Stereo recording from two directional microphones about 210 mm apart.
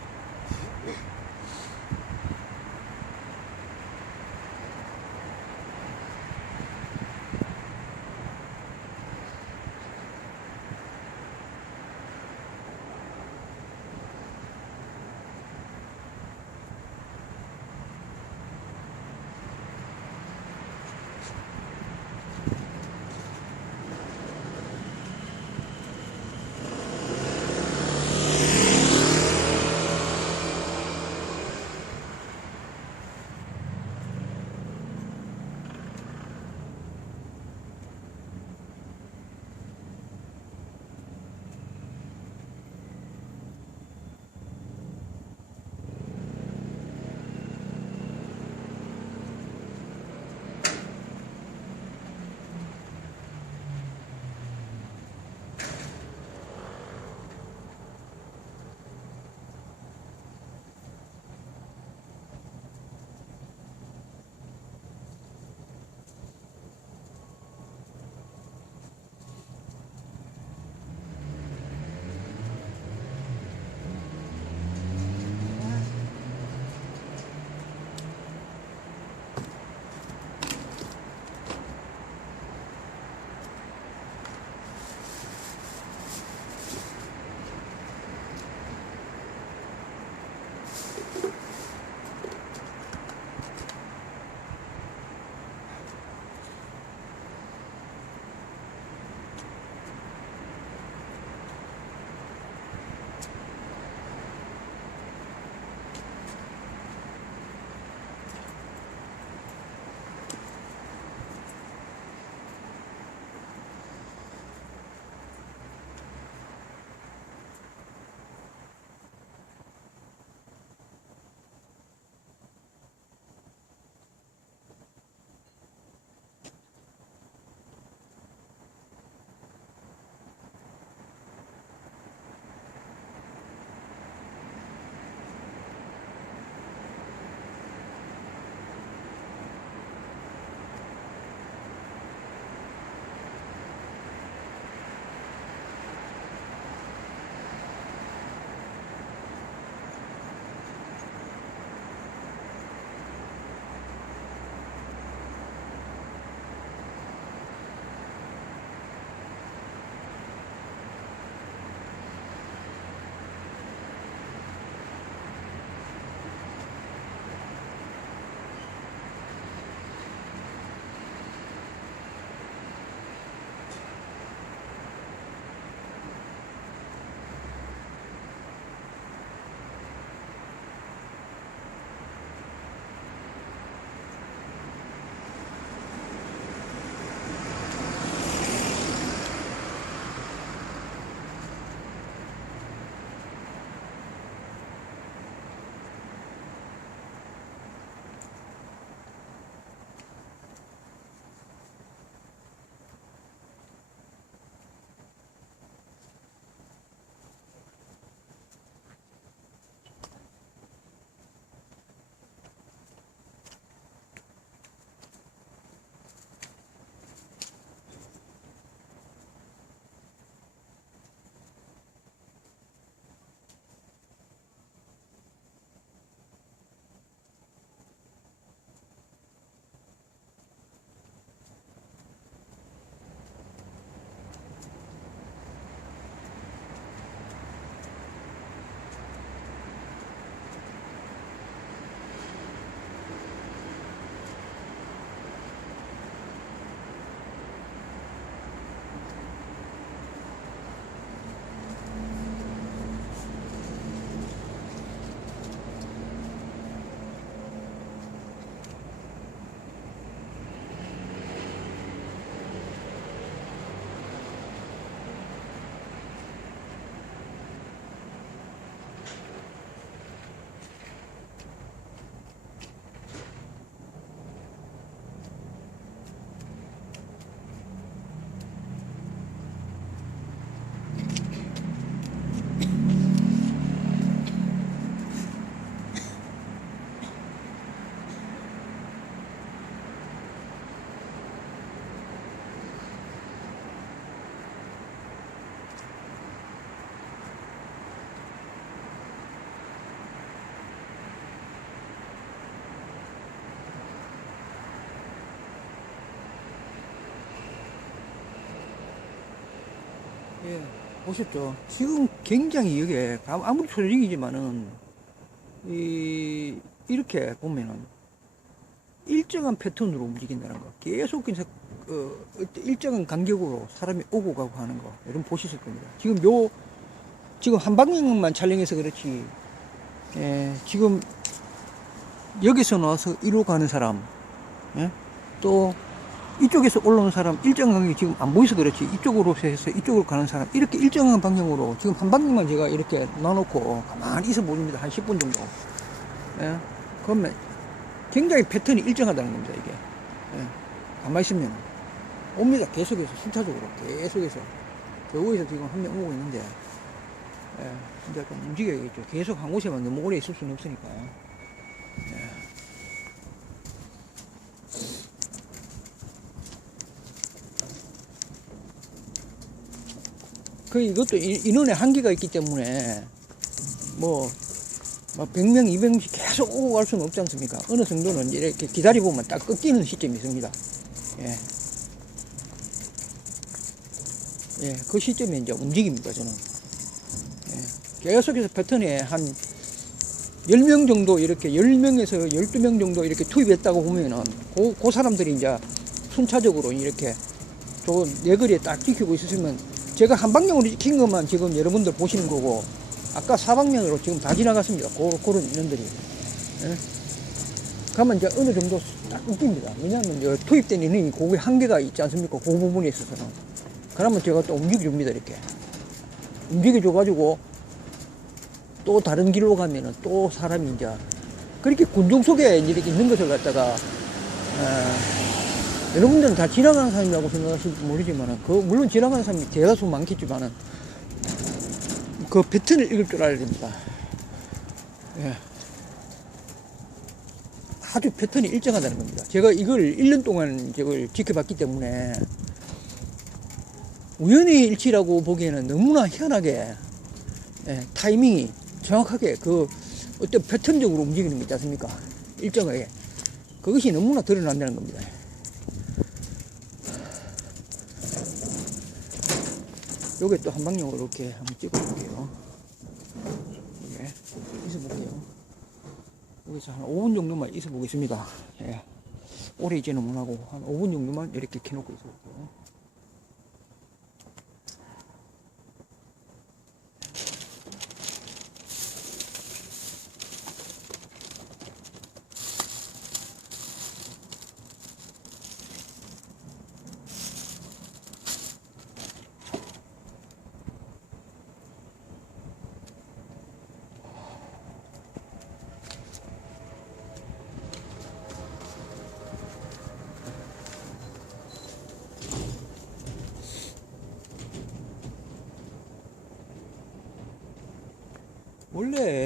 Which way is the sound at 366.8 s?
25° left (ahead or behind).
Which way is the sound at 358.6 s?
5° right (ahead or behind).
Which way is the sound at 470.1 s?
20° left (ahead or behind).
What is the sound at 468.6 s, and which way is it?
Speech, centre (ahead or behind).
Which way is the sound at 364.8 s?
15° left (ahead or behind).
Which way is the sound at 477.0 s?
30° right (ahead or behind).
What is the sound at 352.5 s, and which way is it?
Speech, 30° left (ahead or behind).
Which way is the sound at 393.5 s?
5° right (ahead or behind).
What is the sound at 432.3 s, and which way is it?
Speech, centre (ahead or behind).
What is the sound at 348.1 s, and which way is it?
Speech, 10° left (ahead or behind).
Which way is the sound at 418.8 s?
5° left (ahead or behind).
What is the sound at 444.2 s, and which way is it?
Speech, 10° left (ahead or behind).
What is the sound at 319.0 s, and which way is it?
Speech, 5° left (ahead or behind).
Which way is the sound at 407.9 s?
15° left (ahead or behind).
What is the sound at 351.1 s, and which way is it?
Speech, 10° left (ahead or behind).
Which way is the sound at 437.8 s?
15° left (ahead or behind).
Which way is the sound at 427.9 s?
5° left (ahead or behind).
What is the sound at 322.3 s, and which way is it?
Speech, 5° right (ahead or behind).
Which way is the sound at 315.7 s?
10° left (ahead or behind).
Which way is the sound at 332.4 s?
Centre (ahead or behind).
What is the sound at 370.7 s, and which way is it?
Speech, 5° left (ahead or behind).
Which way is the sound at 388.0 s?
10° left (ahead or behind).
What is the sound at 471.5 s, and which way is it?
Speech, 10° right (ahead or behind).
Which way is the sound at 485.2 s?
30° right (ahead or behind).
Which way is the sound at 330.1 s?
10° right (ahead or behind).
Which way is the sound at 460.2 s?
10° right (ahead or behind).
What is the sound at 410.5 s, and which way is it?
Speech, centre (ahead or behind).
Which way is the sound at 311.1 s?
20° left (ahead or behind).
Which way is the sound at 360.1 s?
15° right (ahead or behind).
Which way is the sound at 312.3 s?
5° left (ahead or behind).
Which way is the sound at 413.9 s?
5° left (ahead or behind).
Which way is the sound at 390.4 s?
Centre (ahead or behind).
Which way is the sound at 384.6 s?
5° left (ahead or behind).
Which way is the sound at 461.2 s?
15° left (ahead or behind).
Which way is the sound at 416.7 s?
10° left (ahead or behind).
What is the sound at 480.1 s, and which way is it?
Pigeon, 30° right (ahead or behind).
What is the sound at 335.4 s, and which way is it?
Speech, 25° left (ahead or behind).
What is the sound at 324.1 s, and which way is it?
Speech, 10° left (ahead or behind).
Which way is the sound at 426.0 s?
Centre (ahead or behind).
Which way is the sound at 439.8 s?
5° right (ahead or behind).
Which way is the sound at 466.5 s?
25° left (ahead or behind).